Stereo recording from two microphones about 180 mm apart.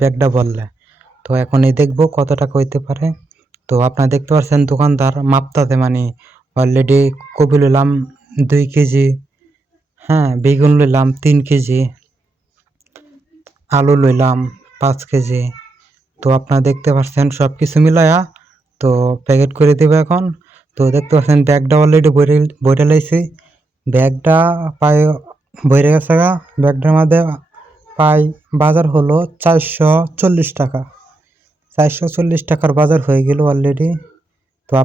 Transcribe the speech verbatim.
ব্যাগটা বললে। তো এখন এই দেখবো কত টাকা হইতে পারে। তো আপনারা দেখতে পাচ্ছেন দোকানদার মাপতাতে, মানে অলরেডি কপি নিলাম দুই কেজি, হ্যাঁ বেগুন লইলাম তিন কেজি, আলু লইলাম পাঁচ কেজি। তো আপনারা দেখতে পাচ্ছেন সব কিছু মিলায়া তো প্যাকেট করে দেবো এখন। তো দেখতে পাচ্ছেন ব্যাগটা অলরেডি বইরে বইরে লাইছি, ব্যাগটা প্রায় বইরে গেছে গা। ব্যাগটার মধ্যে প্রায় বাজার হলো চারশো চল্লিশ টাকা, চারশো চল্লিশ টাকার বাজার হয়ে গেল অলরেডি।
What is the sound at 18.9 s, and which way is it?
Speech, 35° right (ahead or behind).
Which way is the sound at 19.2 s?
15° right (ahead or behind).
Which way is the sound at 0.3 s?
15° right (ahead or behind).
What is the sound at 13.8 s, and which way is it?
Speech, 15° right (ahead or behind).